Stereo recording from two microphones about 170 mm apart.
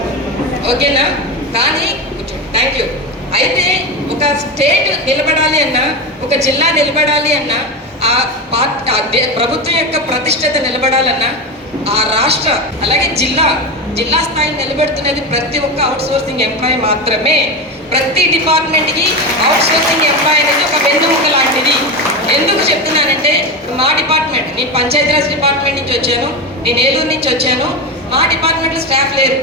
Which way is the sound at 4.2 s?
40° right (ahead or behind).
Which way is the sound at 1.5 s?
35° right (ahead or behind).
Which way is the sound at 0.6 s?
35° right (ahead or behind).